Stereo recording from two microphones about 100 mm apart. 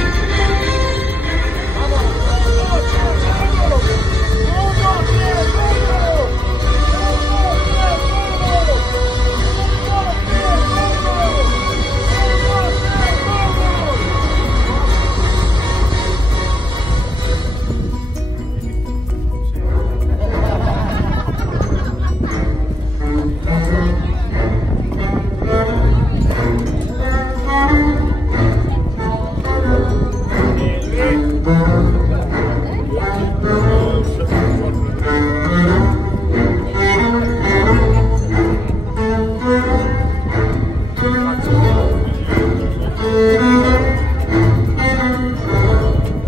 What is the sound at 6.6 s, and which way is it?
Music, 45° right (ahead or behind).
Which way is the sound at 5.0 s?
45° right (ahead or behind).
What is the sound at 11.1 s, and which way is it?
Music, 50° right (ahead or behind).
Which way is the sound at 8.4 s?
50° right (ahead or behind).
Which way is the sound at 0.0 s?
15° right (ahead or behind).